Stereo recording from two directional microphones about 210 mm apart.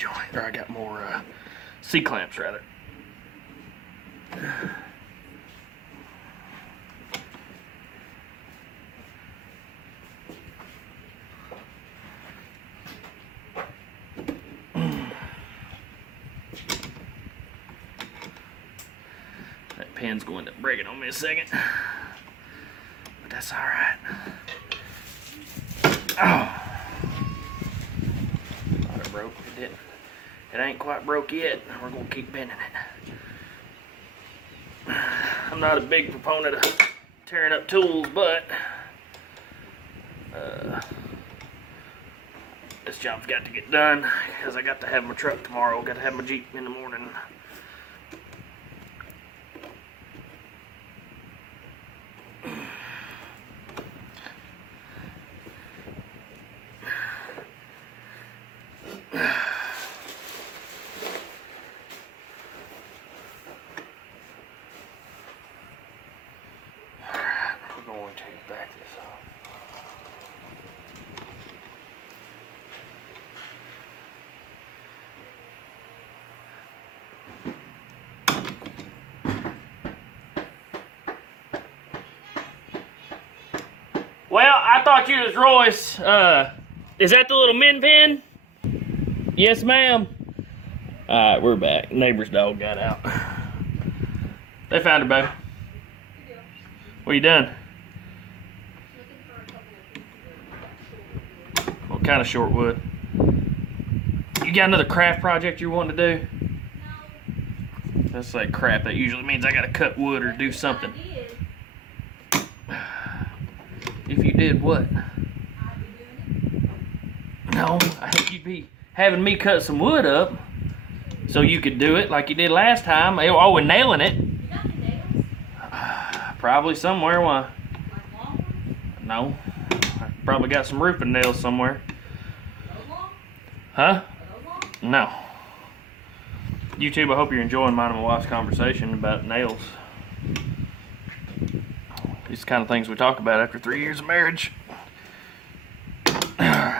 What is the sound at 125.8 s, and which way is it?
Speech, 5° left (ahead or behind).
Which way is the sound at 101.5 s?
Centre (ahead or behind).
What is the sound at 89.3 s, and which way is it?
Speech, 20° left (ahead or behind).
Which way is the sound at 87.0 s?
35° left (ahead or behind).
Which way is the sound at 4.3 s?
5° right (ahead or behind).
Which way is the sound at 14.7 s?
5° right (ahead or behind).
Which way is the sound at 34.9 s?
10° left (ahead or behind).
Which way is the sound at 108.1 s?
Centre (ahead or behind).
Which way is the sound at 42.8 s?
10° left (ahead or behind).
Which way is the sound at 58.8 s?
Centre (ahead or behind).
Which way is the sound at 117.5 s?
Centre (ahead or behind).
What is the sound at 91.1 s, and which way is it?
Speech, 30° left (ahead or behind).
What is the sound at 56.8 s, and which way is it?
Sniff, 5° left (ahead or behind).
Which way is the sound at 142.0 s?
Centre (ahead or behind).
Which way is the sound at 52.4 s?
5° right (ahead or behind).